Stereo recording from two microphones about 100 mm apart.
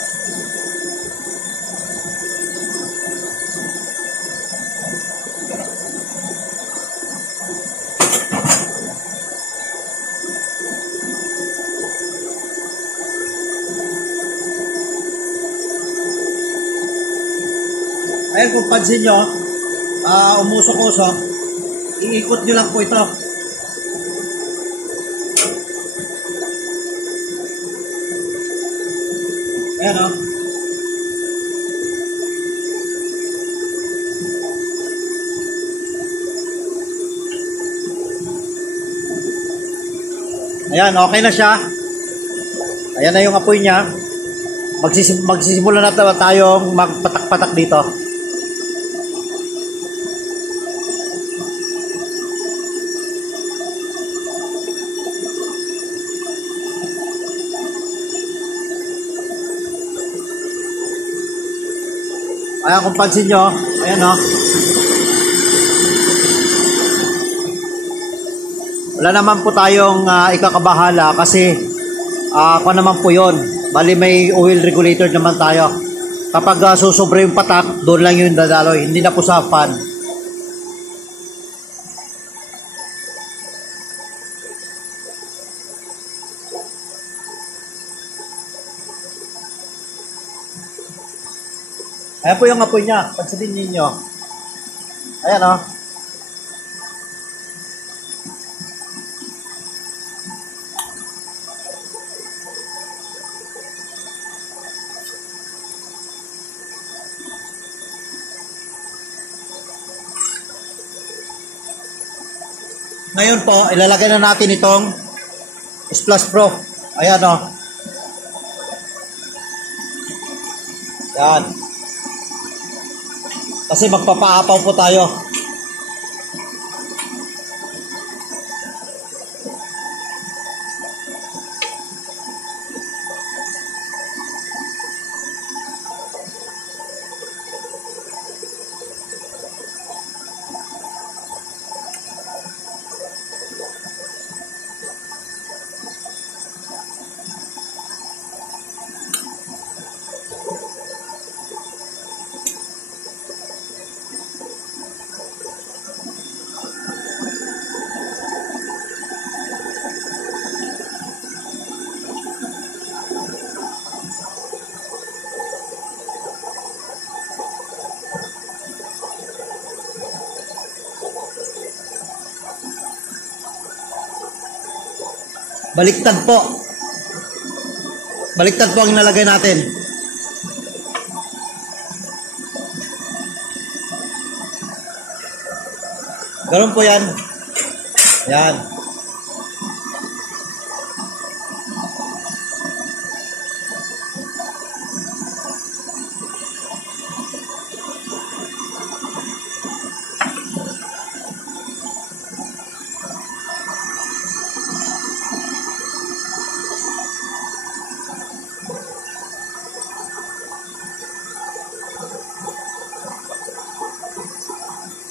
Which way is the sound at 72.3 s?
15° right (ahead or behind).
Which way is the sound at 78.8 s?
5° right (ahead or behind).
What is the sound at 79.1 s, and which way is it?
Speech, 20° right (ahead or behind).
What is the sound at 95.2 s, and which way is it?
Speech, 25° left (ahead or behind).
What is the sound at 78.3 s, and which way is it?
Speech, 20° right (ahead or behind).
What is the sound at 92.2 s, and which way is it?
Speech, 20° right (ahead or behind).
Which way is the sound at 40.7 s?
10° right (ahead or behind).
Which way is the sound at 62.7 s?
25° right (ahead or behind).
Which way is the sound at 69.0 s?
15° right (ahead or behind).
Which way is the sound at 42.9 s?
15° right (ahead or behind).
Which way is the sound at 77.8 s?
5° right (ahead or behind).